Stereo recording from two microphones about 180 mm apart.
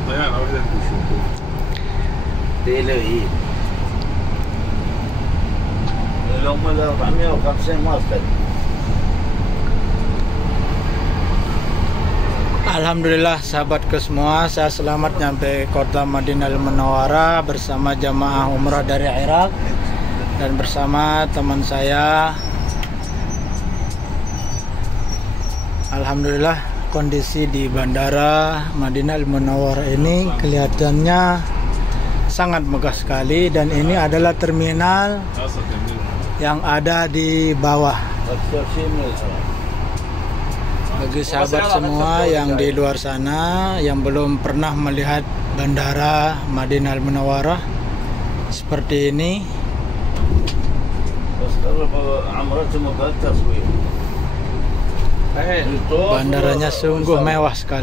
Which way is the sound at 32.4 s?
5° left (ahead or behind).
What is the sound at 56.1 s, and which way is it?
Speech, centre (ahead or behind).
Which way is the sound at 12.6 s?
5° right (ahead or behind).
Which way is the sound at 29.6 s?
25° left (ahead or behind).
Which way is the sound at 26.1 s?
10° left (ahead or behind).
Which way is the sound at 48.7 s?
Centre (ahead or behind).